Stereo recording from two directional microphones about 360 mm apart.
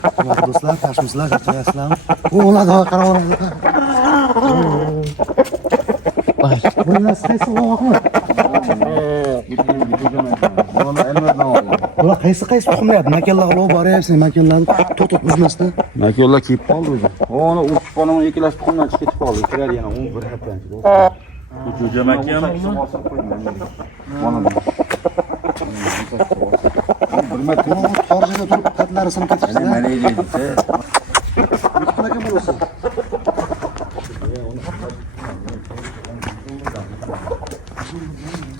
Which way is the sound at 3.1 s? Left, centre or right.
Left.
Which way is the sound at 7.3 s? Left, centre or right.
Centre.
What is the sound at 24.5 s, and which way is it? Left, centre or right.
Chicken, centre.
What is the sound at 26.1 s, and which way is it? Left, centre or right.
Chicken, right.